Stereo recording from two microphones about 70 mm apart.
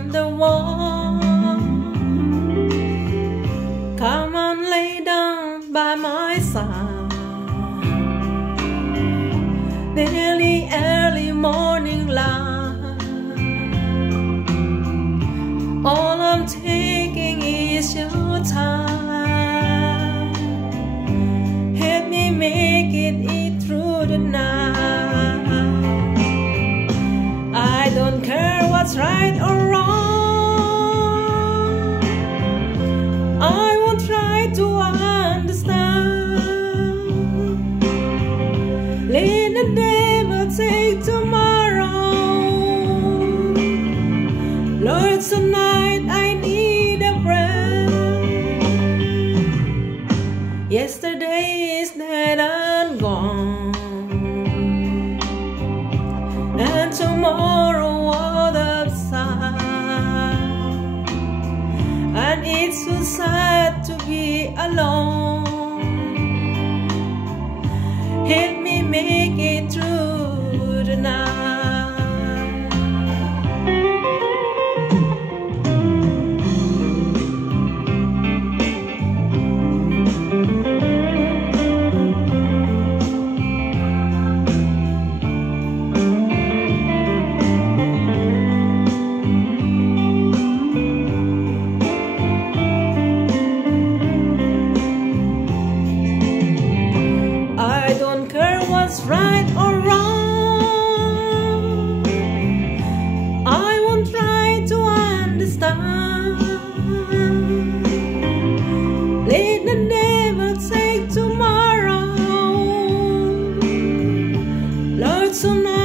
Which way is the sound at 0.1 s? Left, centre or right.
Left.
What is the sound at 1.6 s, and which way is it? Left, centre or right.
Music, right.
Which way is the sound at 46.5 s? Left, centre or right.
Left.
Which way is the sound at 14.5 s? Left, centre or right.
Right.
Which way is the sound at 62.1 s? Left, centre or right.
Left.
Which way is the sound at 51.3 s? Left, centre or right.
Left.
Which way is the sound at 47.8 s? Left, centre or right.
Right.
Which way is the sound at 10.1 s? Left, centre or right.
Left.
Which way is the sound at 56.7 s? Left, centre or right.
Left.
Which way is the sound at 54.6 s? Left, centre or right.
Right.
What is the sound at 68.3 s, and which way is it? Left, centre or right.
Music, left.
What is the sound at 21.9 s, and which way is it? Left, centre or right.
Music, left.